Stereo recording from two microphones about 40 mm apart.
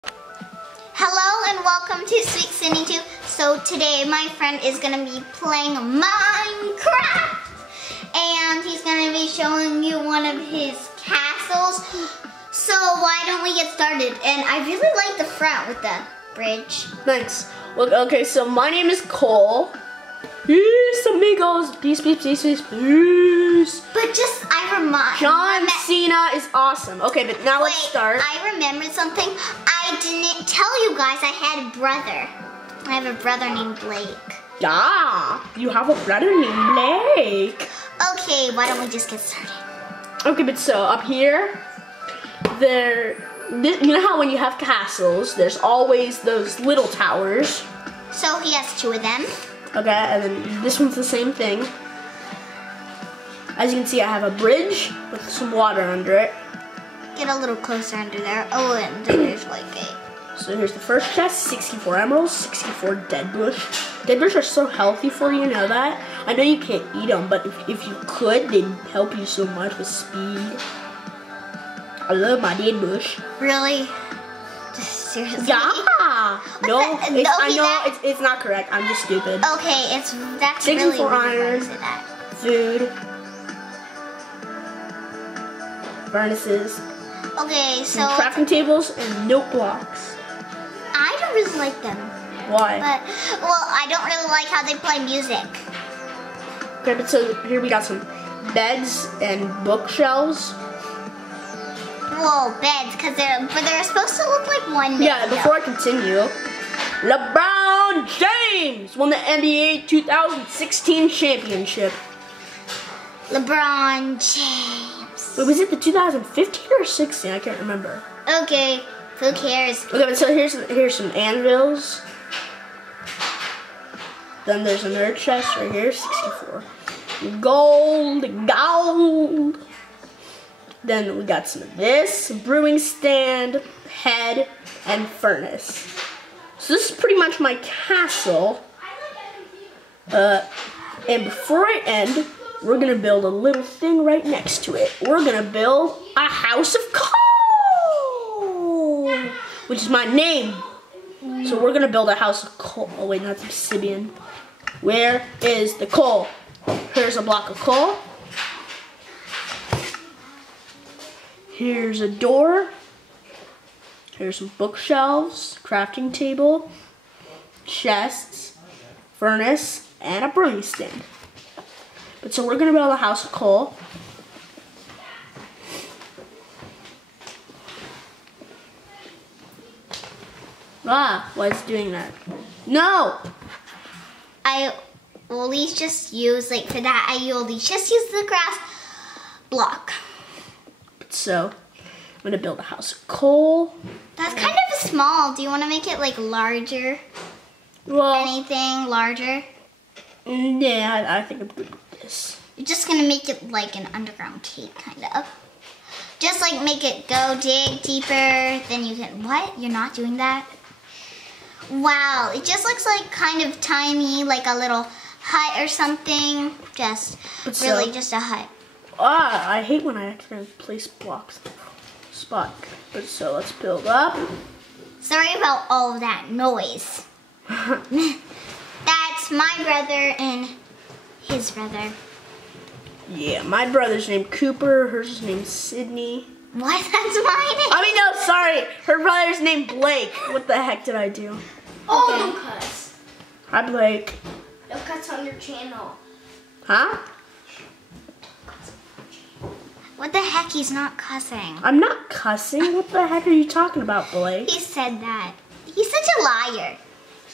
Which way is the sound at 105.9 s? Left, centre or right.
Centre.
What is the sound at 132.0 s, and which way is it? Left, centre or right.
A woman's voice, centre.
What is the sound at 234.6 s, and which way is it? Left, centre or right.
Speech, right.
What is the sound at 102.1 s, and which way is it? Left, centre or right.
Speech, centre.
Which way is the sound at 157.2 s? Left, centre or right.
Centre.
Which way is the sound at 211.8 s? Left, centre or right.
Centre.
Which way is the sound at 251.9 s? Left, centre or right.
Centre.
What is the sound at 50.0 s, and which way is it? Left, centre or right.
A woman's voice, centre.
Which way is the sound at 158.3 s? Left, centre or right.
Centre.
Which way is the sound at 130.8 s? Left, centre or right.
Right.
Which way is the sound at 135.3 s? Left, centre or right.
Right.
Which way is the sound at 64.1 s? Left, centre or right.
Centre.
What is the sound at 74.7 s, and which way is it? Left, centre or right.
Music, centre.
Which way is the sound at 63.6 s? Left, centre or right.
Centre.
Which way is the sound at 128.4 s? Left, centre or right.
Right.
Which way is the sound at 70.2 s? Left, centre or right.
Centre.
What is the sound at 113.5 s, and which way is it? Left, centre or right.
Speech, right.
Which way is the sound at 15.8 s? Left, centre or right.
Centre.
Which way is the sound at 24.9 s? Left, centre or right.
Right.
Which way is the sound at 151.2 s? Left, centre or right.
Right.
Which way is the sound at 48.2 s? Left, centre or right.
Centre.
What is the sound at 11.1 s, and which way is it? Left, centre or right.
Music, right.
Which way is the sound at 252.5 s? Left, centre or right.
Right.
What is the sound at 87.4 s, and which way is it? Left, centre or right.
A woman's voice, centre.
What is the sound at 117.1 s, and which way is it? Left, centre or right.
A woman's voice, centre.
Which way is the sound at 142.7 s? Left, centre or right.
Right.